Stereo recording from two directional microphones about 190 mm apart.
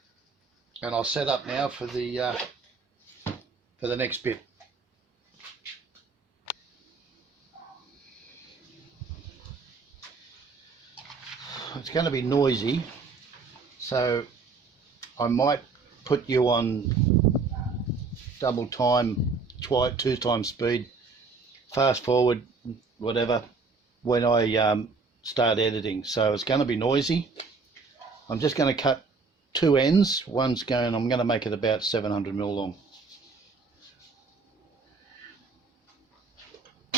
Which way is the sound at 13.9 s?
20° left (ahead or behind).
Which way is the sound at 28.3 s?
15° left (ahead or behind).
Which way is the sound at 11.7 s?
20° left (ahead or behind).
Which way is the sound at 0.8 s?
5° right (ahead or behind).